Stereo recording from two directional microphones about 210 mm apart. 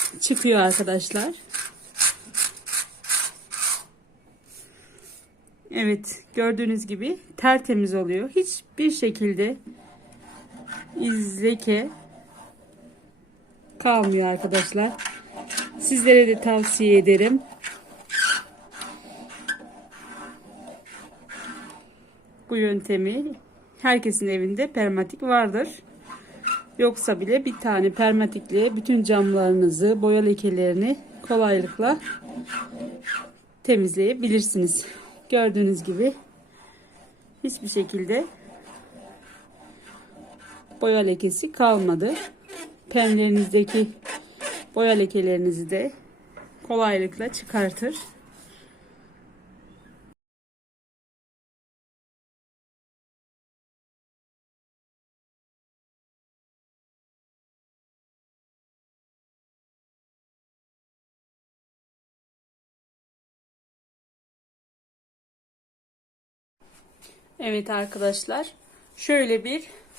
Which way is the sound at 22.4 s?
15° right (ahead or behind).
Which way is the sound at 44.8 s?
25° right (ahead or behind).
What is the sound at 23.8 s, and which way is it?
A woman's voice, 10° right (ahead or behind).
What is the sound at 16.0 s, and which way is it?
Speech, 30° right (ahead or behind).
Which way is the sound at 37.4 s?
10° right (ahead or behind).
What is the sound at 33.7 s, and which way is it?
A woman's voice, 15° right (ahead or behind).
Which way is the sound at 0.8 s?
20° right (ahead or behind).